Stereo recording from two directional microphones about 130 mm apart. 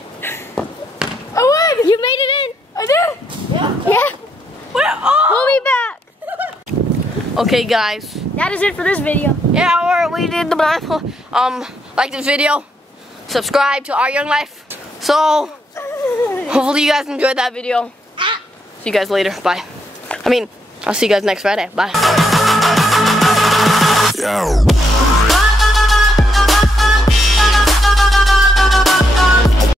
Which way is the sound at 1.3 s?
25° left (ahead or behind).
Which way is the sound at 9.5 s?
5° right (ahead or behind).